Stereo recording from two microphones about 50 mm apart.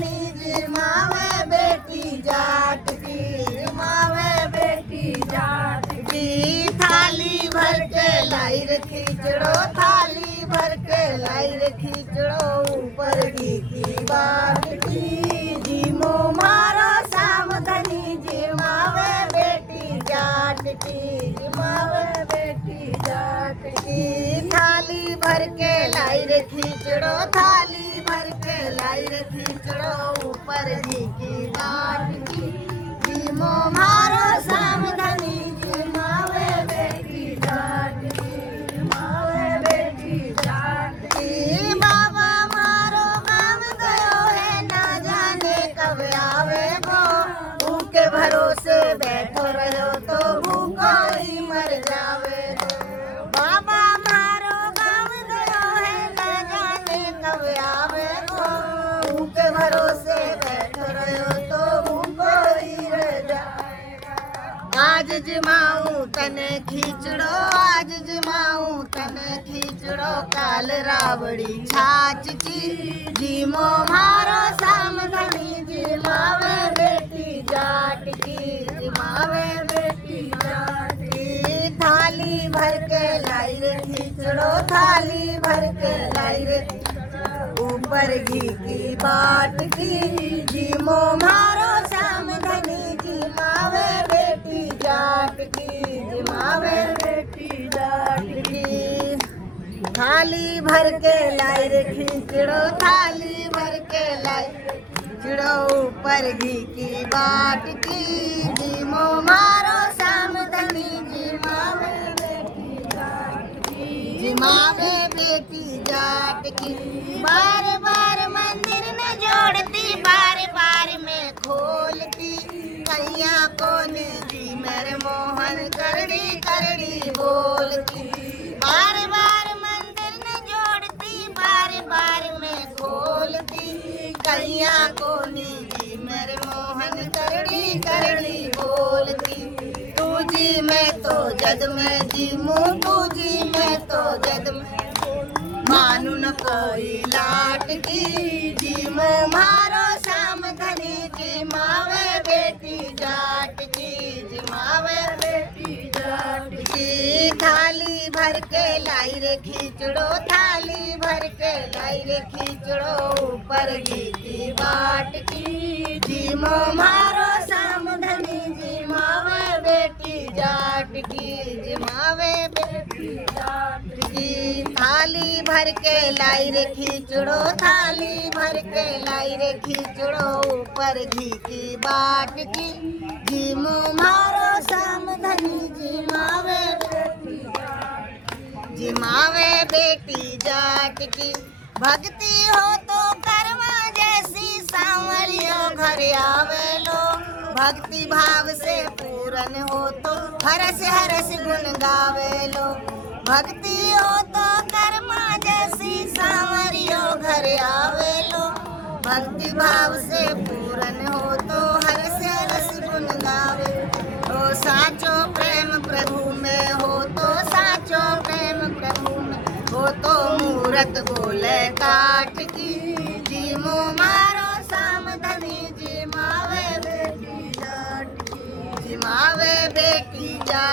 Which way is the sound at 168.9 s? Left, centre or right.
Right.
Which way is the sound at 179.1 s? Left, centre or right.
Centre.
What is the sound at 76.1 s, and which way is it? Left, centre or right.
Singing, right.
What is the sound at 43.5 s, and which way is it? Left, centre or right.
Child singing, right.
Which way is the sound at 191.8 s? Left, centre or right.
Right.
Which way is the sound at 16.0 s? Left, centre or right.
Right.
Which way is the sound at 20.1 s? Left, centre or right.
Right.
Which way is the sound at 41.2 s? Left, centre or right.
Right.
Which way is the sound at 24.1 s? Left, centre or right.
Right.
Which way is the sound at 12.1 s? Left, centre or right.
Right.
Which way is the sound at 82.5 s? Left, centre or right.
Right.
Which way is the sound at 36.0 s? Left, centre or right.
Right.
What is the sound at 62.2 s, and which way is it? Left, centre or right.
Child singing, right.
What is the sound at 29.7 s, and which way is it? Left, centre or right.
Speech, right.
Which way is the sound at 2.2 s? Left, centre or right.
Right.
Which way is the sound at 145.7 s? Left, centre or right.
Right.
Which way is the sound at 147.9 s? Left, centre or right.
Right.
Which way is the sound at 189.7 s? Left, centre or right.
Right.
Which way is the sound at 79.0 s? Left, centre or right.
Right.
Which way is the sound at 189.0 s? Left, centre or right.
Centre.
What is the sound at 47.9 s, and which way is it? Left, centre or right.
Music, right.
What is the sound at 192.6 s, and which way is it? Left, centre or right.
Child singing, right.